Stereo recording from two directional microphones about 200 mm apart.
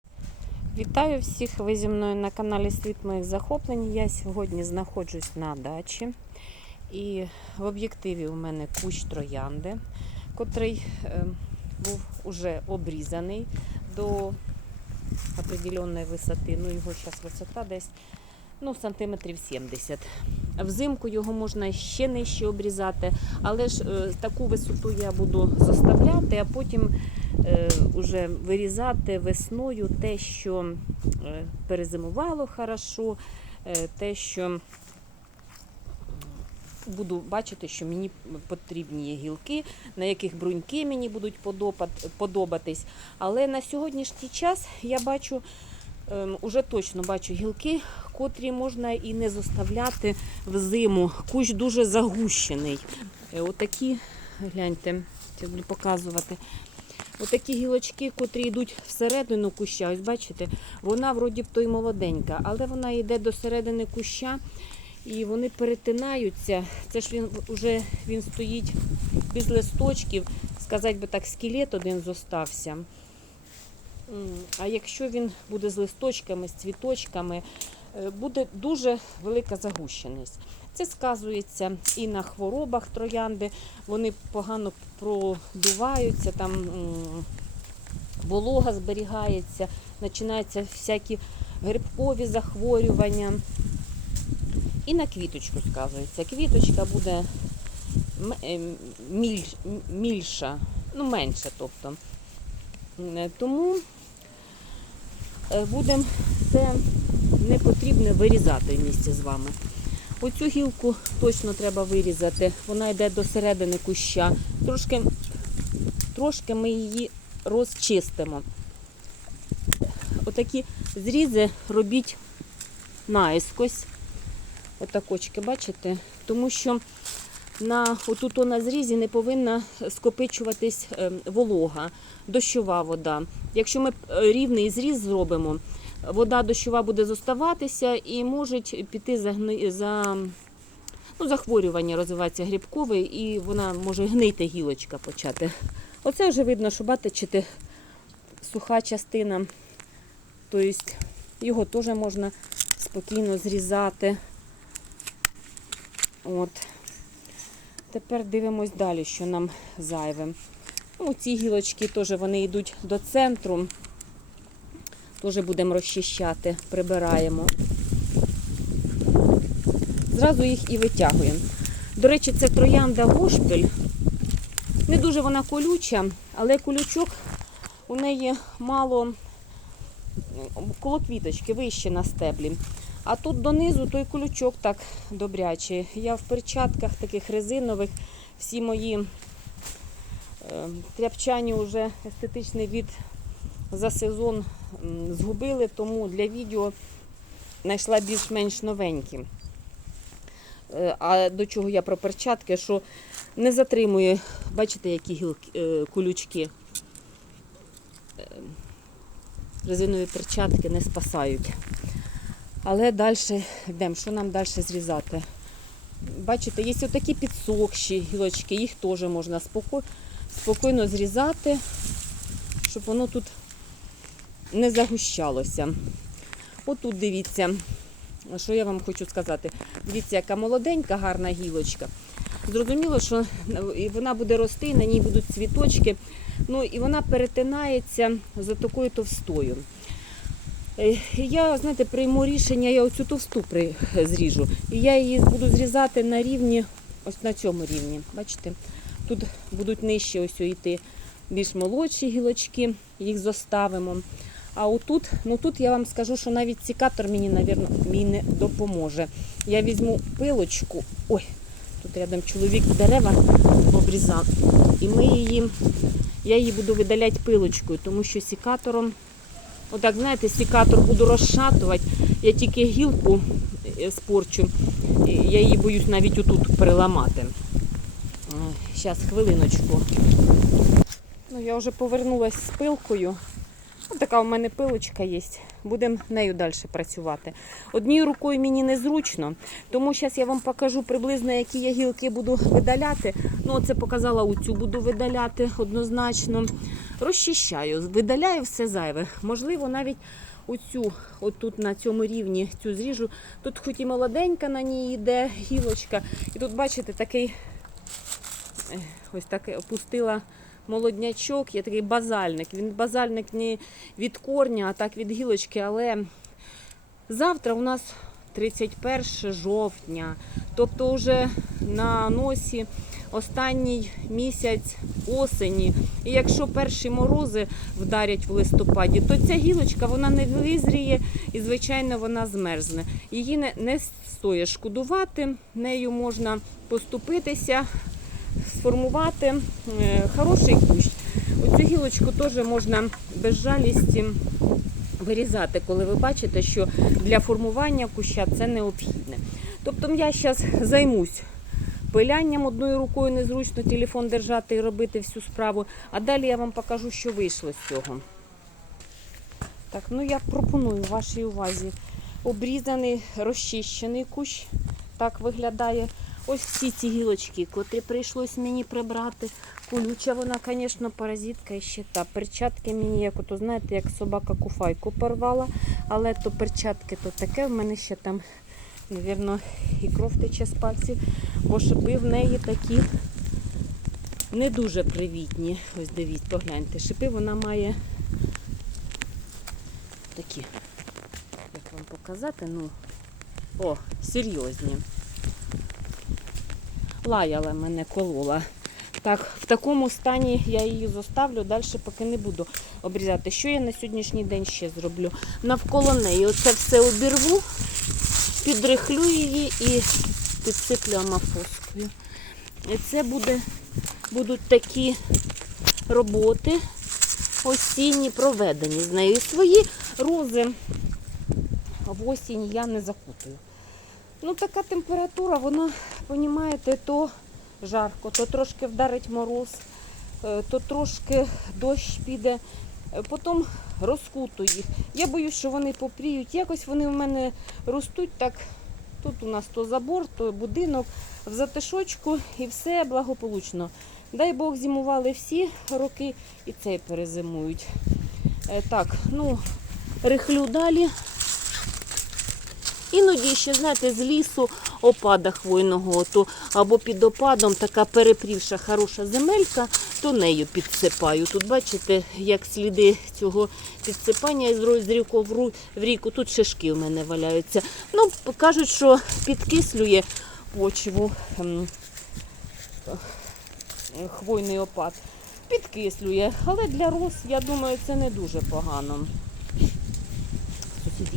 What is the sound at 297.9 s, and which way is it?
A woman's voice, 10° left (ahead or behind).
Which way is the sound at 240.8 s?
5° left (ahead or behind).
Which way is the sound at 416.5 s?
30° left (ahead or behind).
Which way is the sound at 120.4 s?
30° left (ahead or behind).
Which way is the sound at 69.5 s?
30° left (ahead or behind).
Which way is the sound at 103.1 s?
30° left (ahead or behind).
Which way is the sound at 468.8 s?
20° left (ahead or behind).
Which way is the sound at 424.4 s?
35° left (ahead or behind).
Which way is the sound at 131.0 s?
30° left (ahead or behind).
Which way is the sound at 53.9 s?
35° left (ahead or behind).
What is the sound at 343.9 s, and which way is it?
Speech, 10° left (ahead or behind).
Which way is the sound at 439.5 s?
30° left (ahead or behind).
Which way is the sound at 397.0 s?
30° left (ahead or behind).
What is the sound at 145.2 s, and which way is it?
Speech, 40° left (ahead or behind).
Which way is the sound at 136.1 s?
30° left (ahead or behind).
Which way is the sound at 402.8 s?
40° left (ahead or behind).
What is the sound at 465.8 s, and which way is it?
Speech, 30° left (ahead or behind).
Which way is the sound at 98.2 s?
25° left (ahead or behind).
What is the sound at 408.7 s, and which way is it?
Speech, 25° left (ahead or behind).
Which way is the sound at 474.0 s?
30° left (ahead or behind).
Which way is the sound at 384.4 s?
25° left (ahead or behind).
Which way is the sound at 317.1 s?
5° left (ahead or behind).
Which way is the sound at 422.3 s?
30° left (ahead or behind).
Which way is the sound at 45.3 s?
15° right (ahead or behind).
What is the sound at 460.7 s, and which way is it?
Speech, 15° left (ahead or behind).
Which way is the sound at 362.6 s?
20° left (ahead or behind).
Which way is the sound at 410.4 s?
15° left (ahead or behind).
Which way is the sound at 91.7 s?
30° left (ahead or behind).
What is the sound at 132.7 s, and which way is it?
Speech, 30° left (ahead or behind).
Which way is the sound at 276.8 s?
30° left (ahead or behind).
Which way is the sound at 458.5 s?
20° left (ahead or behind).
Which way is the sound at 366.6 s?
30° left (ahead or behind).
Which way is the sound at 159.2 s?
30° left (ahead or behind).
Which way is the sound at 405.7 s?
10° left (ahead or behind).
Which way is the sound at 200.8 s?
Centre (ahead or behind).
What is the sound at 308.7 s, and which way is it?
A woman's voice, 10° left (ahead or behind).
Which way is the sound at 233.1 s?
30° left (ahead or behind).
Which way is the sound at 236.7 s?
35° left (ahead or behind).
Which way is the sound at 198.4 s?
5° left (ahead or behind).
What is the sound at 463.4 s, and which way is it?
Speech, 20° left (ahead or behind).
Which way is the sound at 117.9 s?
35° left (ahead or behind).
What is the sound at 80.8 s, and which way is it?
Speech, 30° left (ahead or behind).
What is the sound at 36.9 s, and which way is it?
Speech, centre (ahead or behind).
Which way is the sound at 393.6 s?
20° left (ahead or behind).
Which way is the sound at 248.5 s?
35° left (ahead or behind).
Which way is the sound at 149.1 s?
40° left (ahead or behind).